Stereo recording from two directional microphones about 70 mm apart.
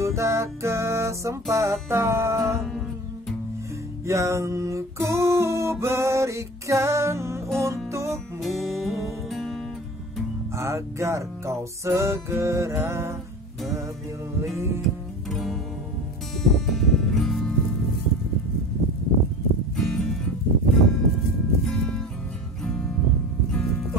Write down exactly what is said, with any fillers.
Tak kesempatan yang ku berikan untukmu agar kau segera memilihku.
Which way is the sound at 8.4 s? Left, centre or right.
Centre.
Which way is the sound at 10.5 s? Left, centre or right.
Right.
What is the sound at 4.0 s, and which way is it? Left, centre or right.
Music, right.